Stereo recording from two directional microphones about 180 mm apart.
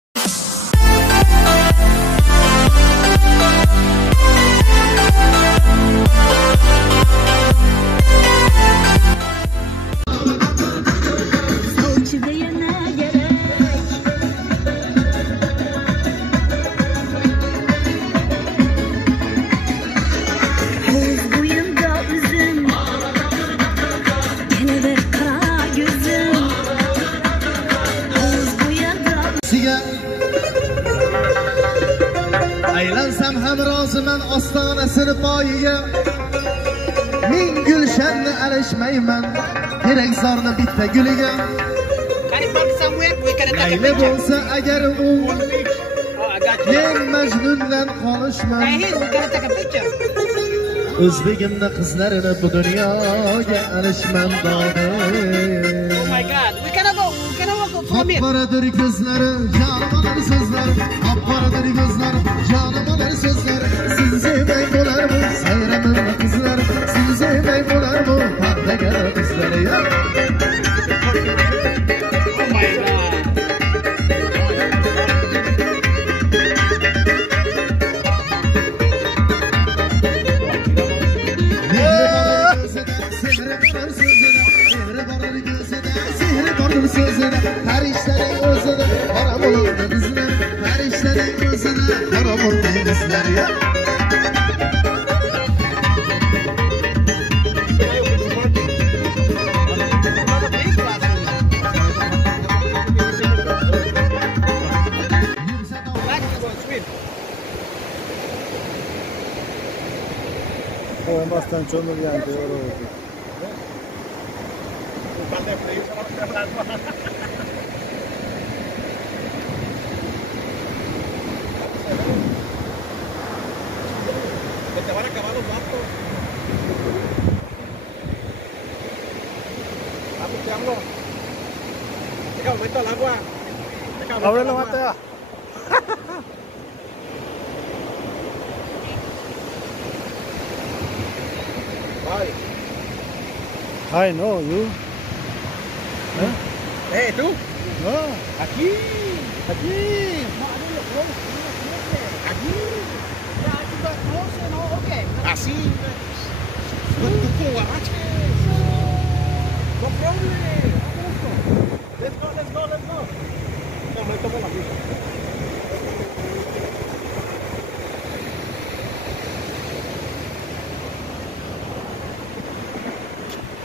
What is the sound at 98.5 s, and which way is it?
Music, 20° right (ahead or behind).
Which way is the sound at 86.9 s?
Centre (ahead or behind).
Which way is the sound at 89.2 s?
5° left (ahead or behind).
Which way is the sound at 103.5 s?
15° right (ahead or behind).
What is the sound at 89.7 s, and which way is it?
Music, 10° right (ahead or behind).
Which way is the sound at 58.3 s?
25° right (ahead or behind).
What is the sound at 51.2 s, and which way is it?
A man's voice, 20° right (ahead or behind).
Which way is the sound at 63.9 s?
10° right (ahead or behind).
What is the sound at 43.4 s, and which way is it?
Music, 60° right (ahead or behind).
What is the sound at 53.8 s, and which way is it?
Music, 10° right (ahead or behind).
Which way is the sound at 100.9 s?
25° right (ahead or behind).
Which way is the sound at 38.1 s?
Centre (ahead or behind).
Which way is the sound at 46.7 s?
10° right (ahead or behind).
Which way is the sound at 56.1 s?
35° right (ahead or behind).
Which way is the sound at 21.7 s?
5° right (ahead or behind).